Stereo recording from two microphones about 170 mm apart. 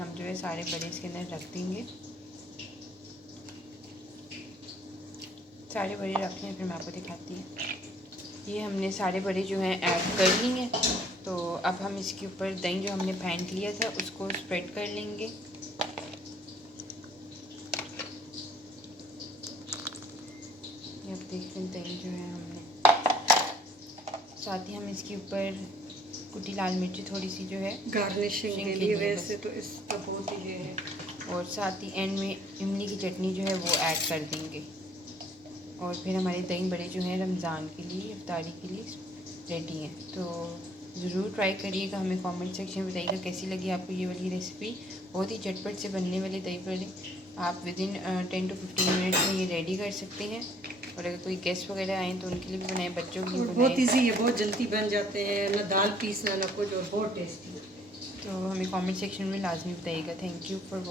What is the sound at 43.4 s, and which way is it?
Speech, centre (ahead or behind).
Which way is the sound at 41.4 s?
5° right (ahead or behind).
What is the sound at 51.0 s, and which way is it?
Speech, centre (ahead or behind).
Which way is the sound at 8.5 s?
5° left (ahead or behind).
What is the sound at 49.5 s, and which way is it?
Speech, centre (ahead or behind).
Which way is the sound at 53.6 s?
60° right (ahead or behind).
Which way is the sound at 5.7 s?
5° left (ahead or behind).